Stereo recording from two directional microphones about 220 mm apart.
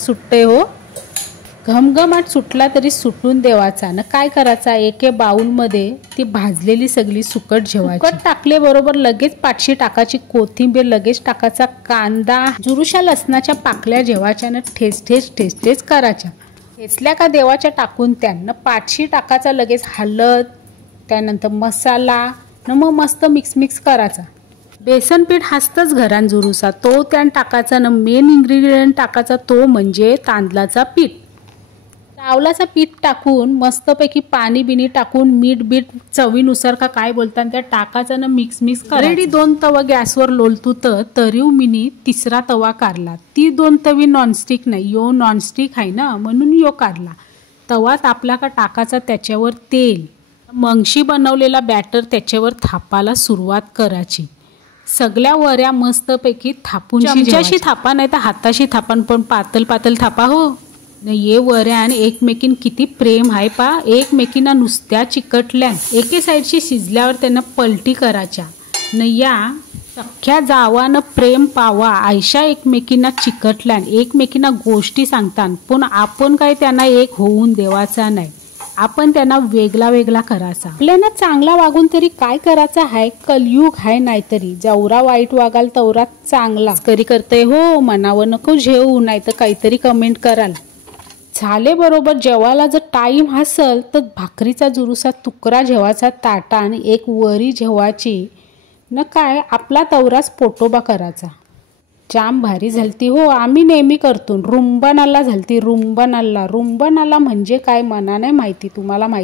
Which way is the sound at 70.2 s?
45° left (ahead or behind).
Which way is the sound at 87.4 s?
45° left (ahead or behind).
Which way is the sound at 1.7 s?
40° left (ahead or behind).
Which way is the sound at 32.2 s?
40° left (ahead or behind).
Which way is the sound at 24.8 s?
50° left (ahead or behind).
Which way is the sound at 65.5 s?
40° left (ahead or behind).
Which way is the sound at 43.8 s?
40° left (ahead or behind).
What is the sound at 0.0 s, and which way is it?
A woman's voice, 40° left (ahead or behind).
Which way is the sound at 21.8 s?
30° left (ahead or behind).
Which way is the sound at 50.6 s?
50° left (ahead or behind).